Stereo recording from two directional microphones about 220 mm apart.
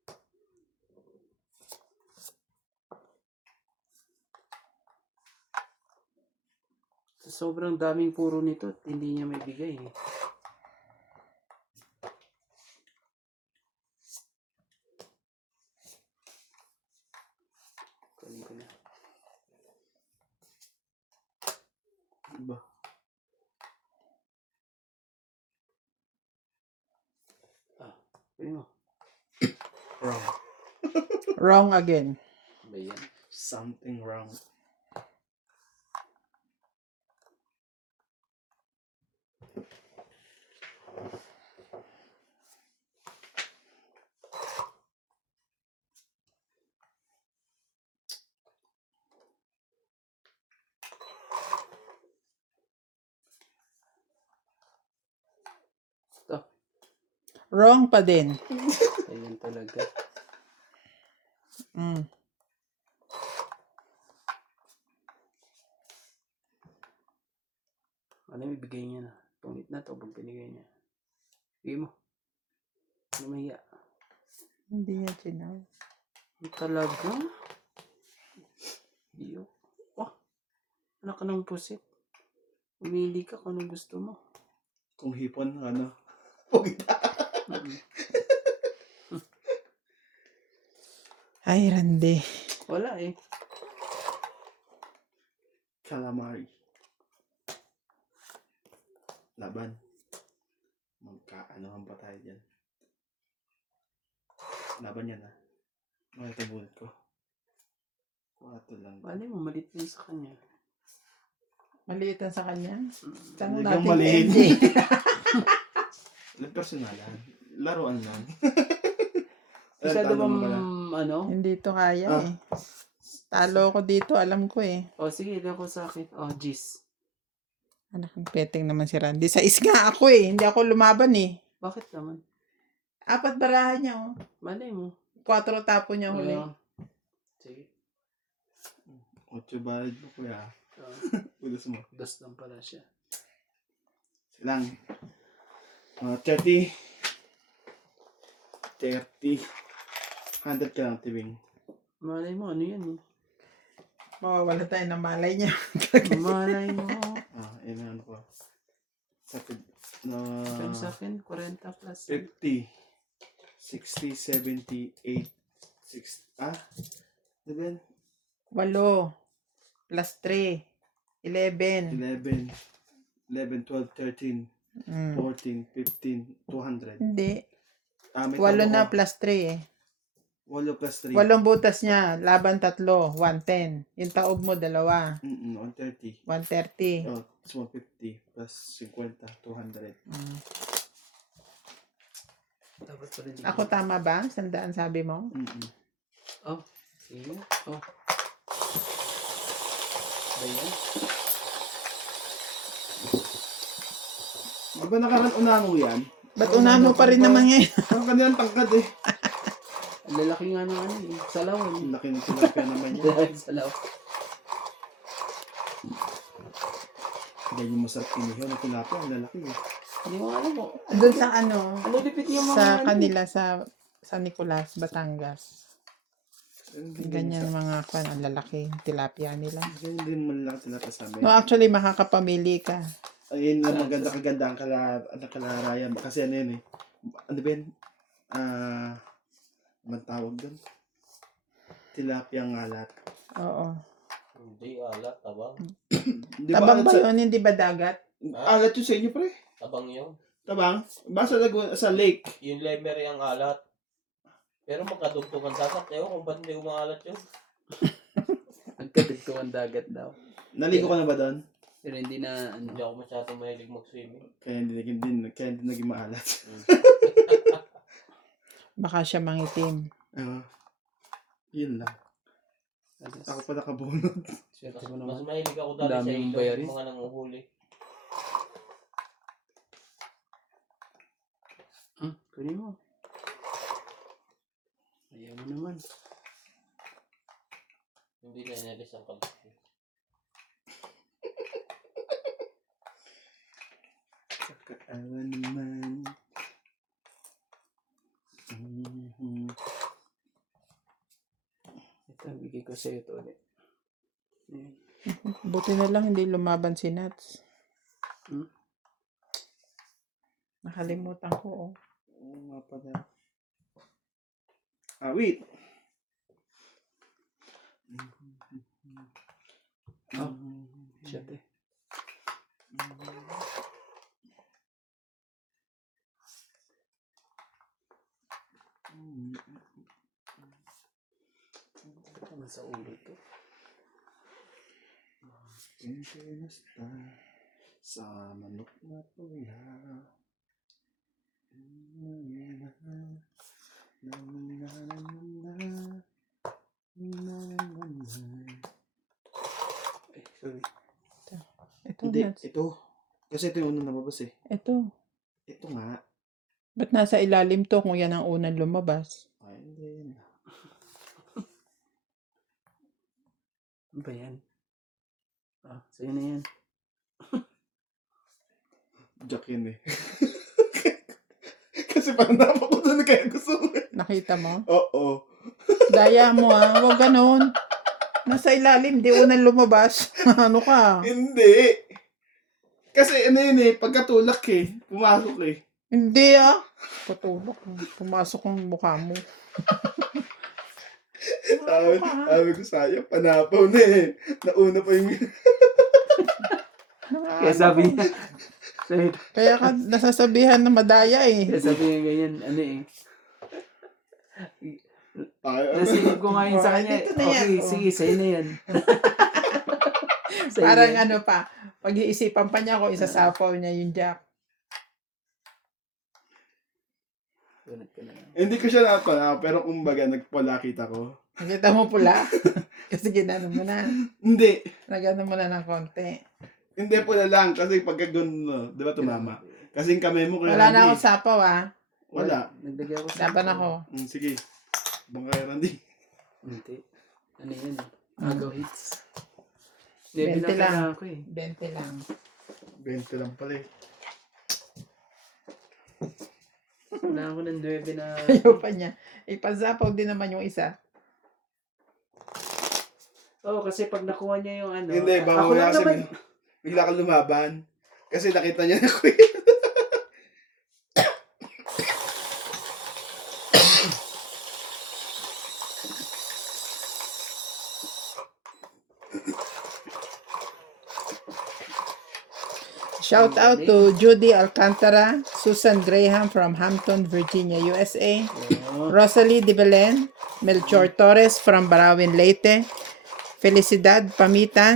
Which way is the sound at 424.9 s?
45° right (ahead or behind).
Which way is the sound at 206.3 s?
55° right (ahead or behind).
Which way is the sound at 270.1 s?
25° left (ahead or behind).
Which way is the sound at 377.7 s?
30° left (ahead or behind).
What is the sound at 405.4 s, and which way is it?
Speech, 30° left (ahead or behind).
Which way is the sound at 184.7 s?
40° right (ahead or behind).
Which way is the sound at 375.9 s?
50° right (ahead or behind).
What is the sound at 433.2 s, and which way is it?
Speech, 45° right (ahead or behind).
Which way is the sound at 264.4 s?
30° left (ahead or behind).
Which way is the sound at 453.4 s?
10° right (ahead or behind).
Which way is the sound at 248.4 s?
30° left (ahead or behind).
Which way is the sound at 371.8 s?
25° left (ahead or behind).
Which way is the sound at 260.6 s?
30° left (ahead or behind).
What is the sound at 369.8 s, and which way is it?
Cough, 30° left (ahead or behind).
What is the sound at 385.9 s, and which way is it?
Speech, 45° right (ahead or behind).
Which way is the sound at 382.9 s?
35° left (ahead or behind).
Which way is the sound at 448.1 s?
35° right (ahead or behind).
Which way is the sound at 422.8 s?
45° right (ahead or behind).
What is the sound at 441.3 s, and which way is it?
Speech, 30° right (ahead or behind).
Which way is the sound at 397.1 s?
45° right (ahead or behind).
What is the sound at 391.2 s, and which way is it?
Speech, 35° left (ahead or behind).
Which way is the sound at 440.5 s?
40° right (ahead or behind).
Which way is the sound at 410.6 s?
50° right (ahead or behind).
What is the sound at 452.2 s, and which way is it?
Shuffling cards, 15° right (ahead or behind).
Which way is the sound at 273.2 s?
30° left (ahead or behind).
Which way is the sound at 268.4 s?
55° right (ahead or behind).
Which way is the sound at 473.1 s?
55° right (ahead or behind).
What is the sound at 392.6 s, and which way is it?
Speech, 35° left (ahead or behind).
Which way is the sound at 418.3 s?
30° left (ahead or behind).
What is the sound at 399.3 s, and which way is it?
Speech, 50° right (ahead or behind).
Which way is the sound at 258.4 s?
10° right (ahead or behind).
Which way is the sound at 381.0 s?
40° left (ahead or behind).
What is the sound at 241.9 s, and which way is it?
Speech, 25° left (ahead or behind).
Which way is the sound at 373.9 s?
50° right (ahead or behind).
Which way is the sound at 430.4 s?
45° right (ahead or behind).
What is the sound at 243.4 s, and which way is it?
A man's voice, 50° right (ahead or behind).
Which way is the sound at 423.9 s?
30° left (ahead or behind).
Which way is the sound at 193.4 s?
45° right (ahead or behind).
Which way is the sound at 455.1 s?
40° left (ahead or behind).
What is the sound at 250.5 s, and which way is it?
Speech, 25° left (ahead or behind).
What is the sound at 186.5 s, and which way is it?
Speech, 40° right (ahead or behind).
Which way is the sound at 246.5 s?
50° right (ahead or behind).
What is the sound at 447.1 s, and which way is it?
Speech, 5° right (ahead or behind).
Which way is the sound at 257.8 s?
50° right (ahead or behind).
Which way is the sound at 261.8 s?
10° right (ahead or behind).